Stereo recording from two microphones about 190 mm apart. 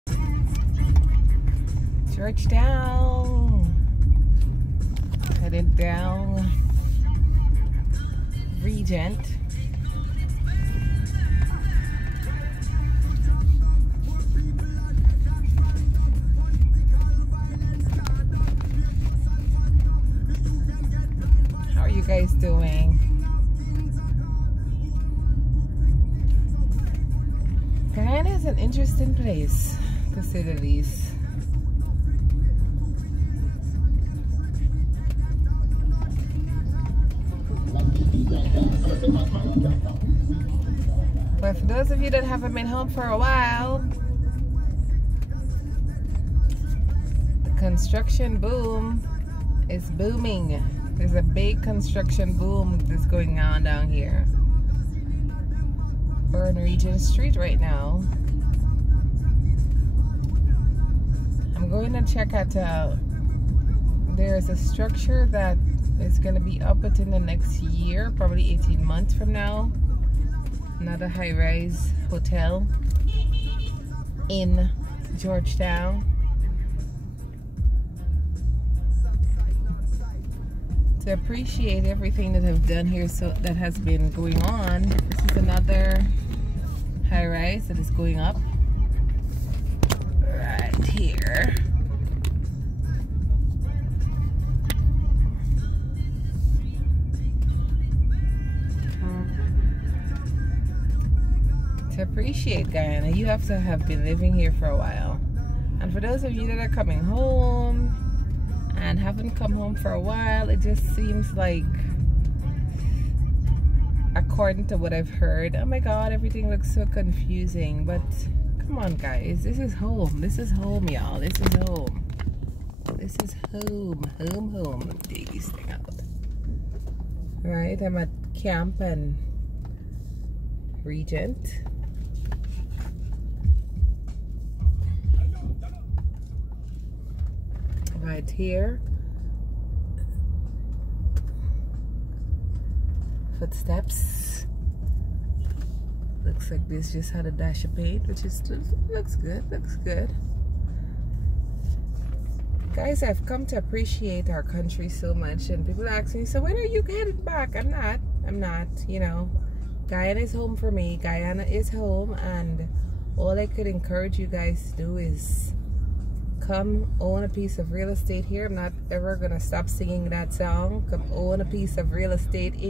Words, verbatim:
Church down. Headed down Regent. How are you guys doing? Guyana is an interesting place, to say the least. But for those of you that haven't been home for a while, the construction boom is booming. There's a big construction boom that's going on down here. We're on Regent Street right now. I'm going to check out, uh, there's a structure that is going to be up within the next year, probably eighteen months from now. Another high-rise hotel in Georgetown. To appreciate everything that I've done here, so that has been going on. This is another high-rise that is going up right here. To appreciate Guyana, you have to have been living here for a while. And for those of you that are coming home and haven't come home for a while, it just seems like, according to what I've heard, oh my god, everything looks so confusing. But come on guys, this is home. This is home, y'all. This is home. This is home. Home, home. Let me take this thing out. Right, I'm at Camp and Regent. Right here. Footsteps. Looks like this just had a dash of paint, which is looks good. Looks good. Guys, I've come to appreciate our country so much, and people ask me, so when are you headed back? I'm not. I'm not. You know, Guyana is home for me. Guyana is home, and all I could encourage you guys to do is come own a piece of real estate here. I'm not ever gonna stop singing that song. Come own a piece of real estate.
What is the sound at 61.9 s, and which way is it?
Speech, centre (ahead or behind).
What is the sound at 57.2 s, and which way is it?
Speech, 5° left (ahead or behind).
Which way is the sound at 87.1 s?
5° right (ahead or behind).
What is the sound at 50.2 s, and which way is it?
Speech, 5° left (ahead or behind).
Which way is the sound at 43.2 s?
Centre (ahead or behind).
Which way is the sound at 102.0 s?
5° left (ahead or behind).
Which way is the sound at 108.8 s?
Centre (ahead or behind).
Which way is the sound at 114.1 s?
5° left (ahead or behind).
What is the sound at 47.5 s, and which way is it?
A woman's voice, centre (ahead or behind).